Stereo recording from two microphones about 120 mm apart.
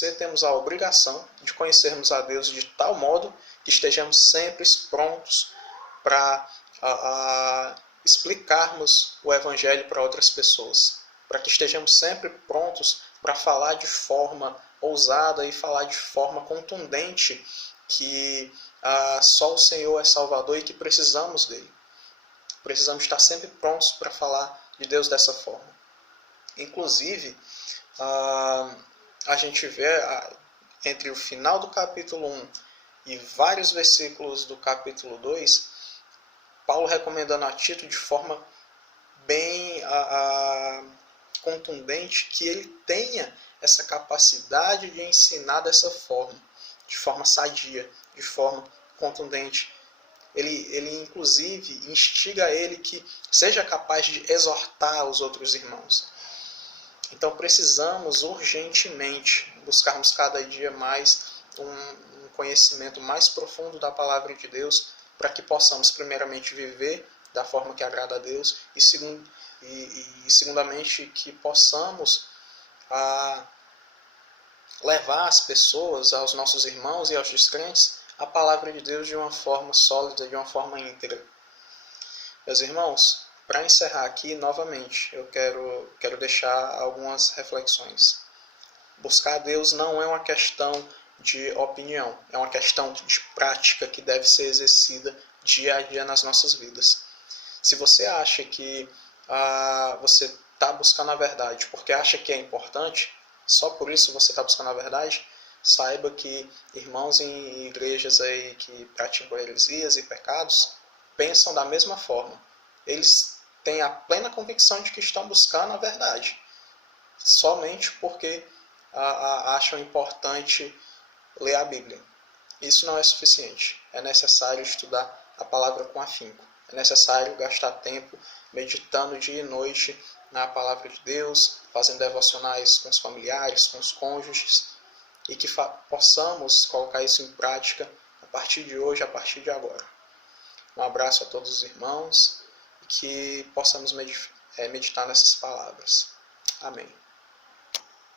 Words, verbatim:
temos a obrigação de conhecermos a Deus de tal modo que estejamos sempre prontos para explicarmos o Evangelho para outras pessoas, para que estejamos sempre prontos para falar de forma ousada e falar de forma contundente que ah, só o Senhor é Salvador e que precisamos dele. Precisamos estar sempre prontos para falar de Deus dessa forma. Inclusive, ah, a gente vê ah, entre o final do capítulo um e vários versículos do capítulo dois, Paulo recomendando a Tito de forma bem ah, ah, contundente que ele tenha essa capacidade de ensinar dessa forma, de forma sadia, de forma contundente. Ele, ele inclusive instiga ele que seja capaz de exortar os outros irmãos. Então precisamos urgentemente buscarmos cada dia mais um, um conhecimento mais profundo da palavra de Deus, para que possamos primeiramente viver da forma que agrada a Deus e, segundo, e, e segundamente que possamos a, levar as pessoas, aos nossos irmãos e aos descrentes, a palavra de Deus de uma forma sólida, de uma forma íntegra. Meus irmãos, para encerrar aqui, novamente, eu quero, quero deixar algumas reflexões. Buscar a Deus não é uma questão de opinião, é uma questão de prática que deve ser exercida dia a dia nas nossas vidas. Se você acha que ah, você está buscando a verdade porque acha que é importante, só por isso você está buscando a verdade, saiba que irmãos em igrejas aí que praticam heresias e pecados pensam da mesma forma. Eles têm a plena convicção de que estão buscando a verdade, somente porque a, a, acham importante ler a Bíblia. Isso não é suficiente. É necessário estudar a palavra com afinco. É necessário gastar tempo meditando dia e noite na palavra de Deus, fazendo devocionais com os familiares, com os cônjuges, e que possamos colocar isso em prática a partir de hoje, a partir de agora. Um abraço a todos os irmãos e que possamos meditar nessas palavras. Amém.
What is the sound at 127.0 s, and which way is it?
Speech, 30° right (ahead or behind).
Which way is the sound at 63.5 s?
30° right (ahead or behind).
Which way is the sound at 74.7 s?
35° right (ahead or behind).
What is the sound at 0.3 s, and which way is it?
Speech, 25° right (ahead or behind).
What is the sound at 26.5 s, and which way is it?
Speech, 25° right (ahead or behind).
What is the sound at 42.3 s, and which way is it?
Speech, 25° right (ahead or behind).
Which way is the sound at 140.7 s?
30° right (ahead or behind).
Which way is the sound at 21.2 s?
30° right (ahead or behind).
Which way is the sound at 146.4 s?
30° right (ahead or behind).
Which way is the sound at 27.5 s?
30° right (ahead or behind).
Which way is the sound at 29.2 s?
30° right (ahead or behind).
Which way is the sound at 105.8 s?
30° right (ahead or behind).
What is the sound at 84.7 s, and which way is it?
Speech, 25° right (ahead or behind).